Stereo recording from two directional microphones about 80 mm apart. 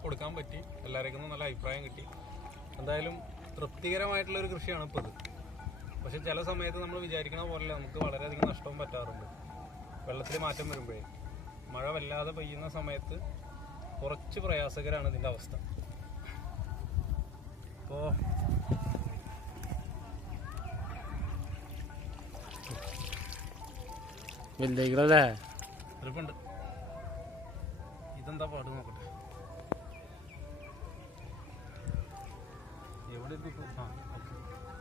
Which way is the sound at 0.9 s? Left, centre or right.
Right.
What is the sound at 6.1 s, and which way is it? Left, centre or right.
Speech, right.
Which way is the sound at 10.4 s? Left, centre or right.
Right.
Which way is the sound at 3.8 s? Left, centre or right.
Right.